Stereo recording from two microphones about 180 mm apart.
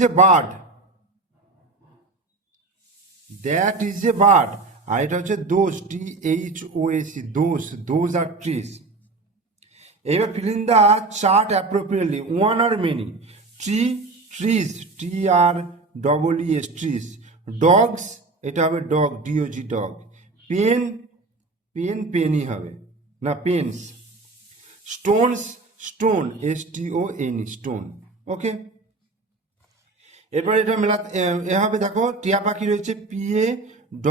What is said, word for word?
a bird. That is a bird. আর এটা হচ্ছে those, T H O S E, those, those are trees. এবার fill in the chart appropriately. One or many. Tree, trees, T R E E S, trees. Dogs, এটা হবে dog, D O G, dog. Pen, pen, penny হবে না, pens. Stones, stone, S T O N E, stone. ওকে, এরপর এটা মেলা এ হবে, দেখো টিয়া পাখি রয়েছে P A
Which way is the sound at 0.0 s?
45° right (ahead or behind).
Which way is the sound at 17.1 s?
40° right (ahead or behind).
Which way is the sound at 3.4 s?
45° right (ahead or behind).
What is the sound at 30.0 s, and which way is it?
Speech, 40° right (ahead or behind).